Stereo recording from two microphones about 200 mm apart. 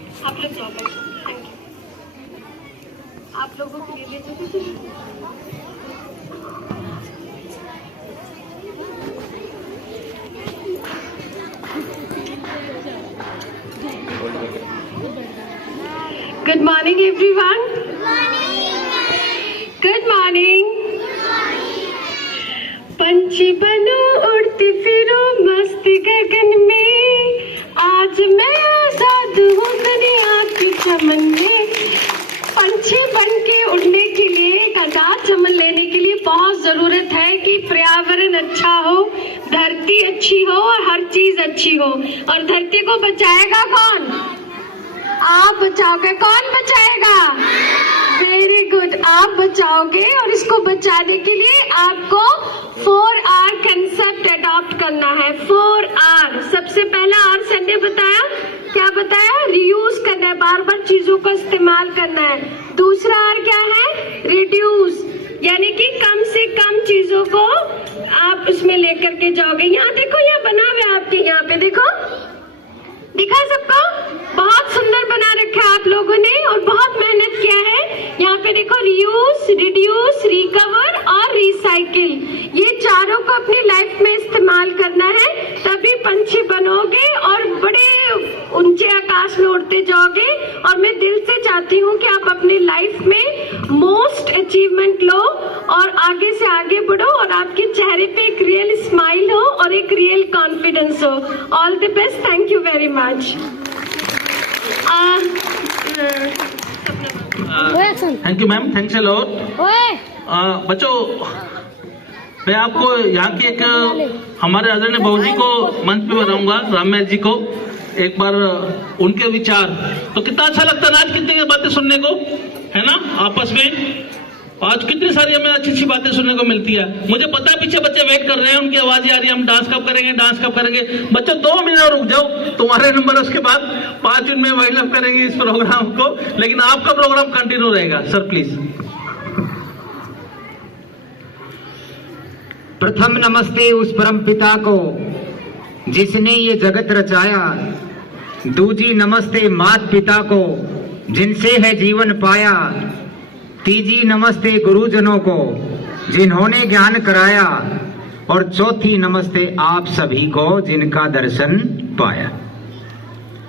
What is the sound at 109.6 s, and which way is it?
A woman's voice, 30° left (ahead or behind).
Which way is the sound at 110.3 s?
10° left (ahead or behind).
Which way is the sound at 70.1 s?
25° left (ahead or behind).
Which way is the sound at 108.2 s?
15° left (ahead or behind).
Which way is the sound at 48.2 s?
20° left (ahead or behind).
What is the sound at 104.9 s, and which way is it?
Speech, 35° left (ahead or behind).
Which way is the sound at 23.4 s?
40° left (ahead or behind).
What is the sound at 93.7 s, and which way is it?
A woman's voice, 20° left (ahead or behind).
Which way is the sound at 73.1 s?
20° left (ahead or behind).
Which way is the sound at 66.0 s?
25° left (ahead or behind).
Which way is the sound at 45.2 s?
20° left (ahead or behind).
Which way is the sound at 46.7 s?
20° left (ahead or behind).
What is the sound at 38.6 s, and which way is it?
A woman's voice, 25° left (ahead or behind).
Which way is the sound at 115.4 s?
10° left (ahead or behind).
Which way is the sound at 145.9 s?
25° left (ahead or behind).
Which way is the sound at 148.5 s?
20° left (ahead or behind).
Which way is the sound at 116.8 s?
Centre (ahead or behind).